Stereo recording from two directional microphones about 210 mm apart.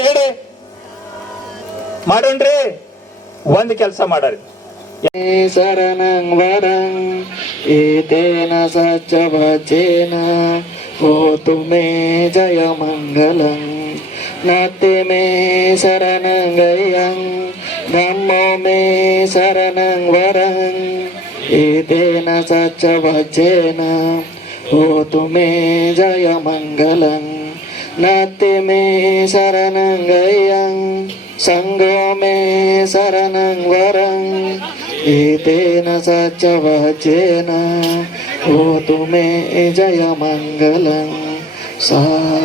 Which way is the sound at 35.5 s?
35° left (ahead or behind).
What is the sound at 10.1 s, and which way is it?
Mantra, 30° left (ahead or behind).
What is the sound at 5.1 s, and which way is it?
Mantra, 30° left (ahead or behind).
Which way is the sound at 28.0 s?
45° left (ahead or behind).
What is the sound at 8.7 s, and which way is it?
Mantra, 30° left (ahead or behind).